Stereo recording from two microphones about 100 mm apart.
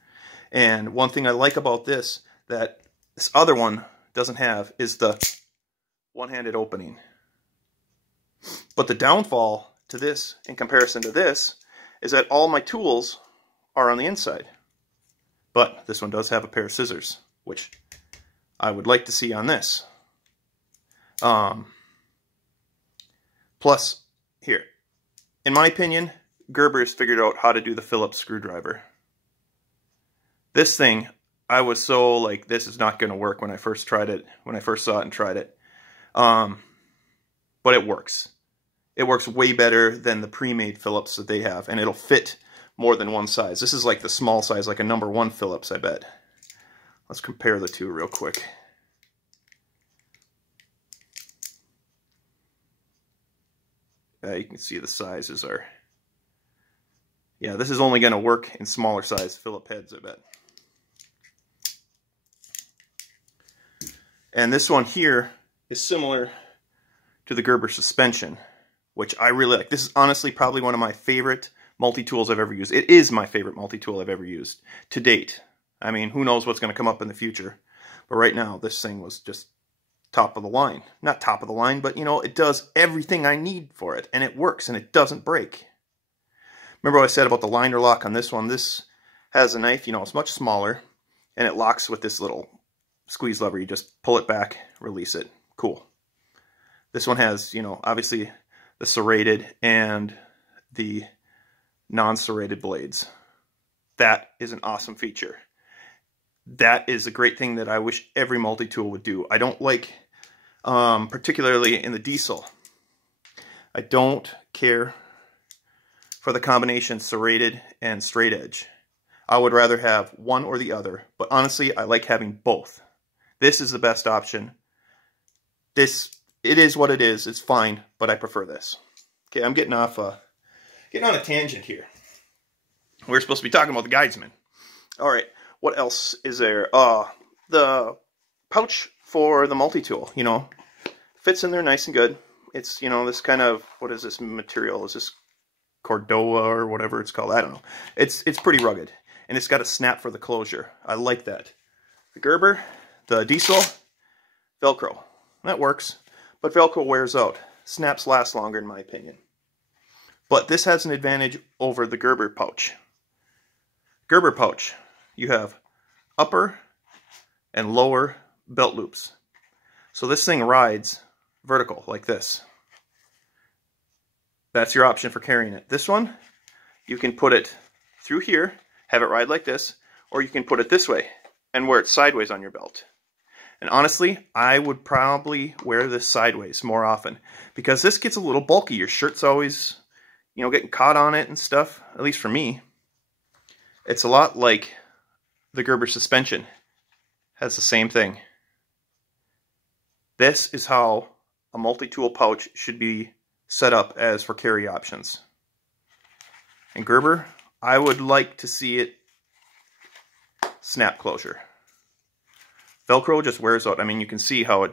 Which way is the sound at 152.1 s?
45° left (ahead or behind).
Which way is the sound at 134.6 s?
45° left (ahead or behind).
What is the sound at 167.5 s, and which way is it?
Speech, 25° left (ahead or behind).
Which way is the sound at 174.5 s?
25° left (ahead or behind).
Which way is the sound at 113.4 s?
40° left (ahead or behind).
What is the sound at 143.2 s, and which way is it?
Speech, 35° left (ahead or behind).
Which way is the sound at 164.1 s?
20° left (ahead or behind).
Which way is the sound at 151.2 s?
55° left (ahead or behind).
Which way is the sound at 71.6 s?
20° left (ahead or behind).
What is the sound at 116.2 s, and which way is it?
Speech, 30° left (ahead or behind).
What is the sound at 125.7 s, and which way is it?
Speech, 35° left (ahead or behind).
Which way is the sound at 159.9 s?
45° left (ahead or behind).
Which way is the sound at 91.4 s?
30° left (ahead or behind).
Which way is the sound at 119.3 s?
35° left (ahead or behind).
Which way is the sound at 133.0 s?
5° left (ahead or behind).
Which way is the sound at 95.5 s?
35° left (ahead or behind).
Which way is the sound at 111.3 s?
10° left (ahead or behind).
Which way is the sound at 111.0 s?
25° left (ahead or behind).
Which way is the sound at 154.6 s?
40° left (ahead or behind).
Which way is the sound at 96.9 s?
35° left (ahead or behind).